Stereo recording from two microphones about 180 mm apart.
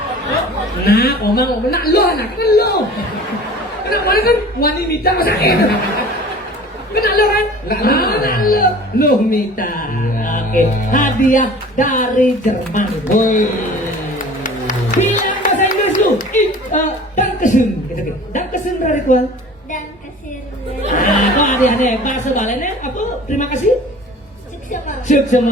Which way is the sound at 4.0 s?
55° left (ahead or behind).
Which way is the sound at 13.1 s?
45° left (ahead or behind).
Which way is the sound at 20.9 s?
45° left (ahead or behind).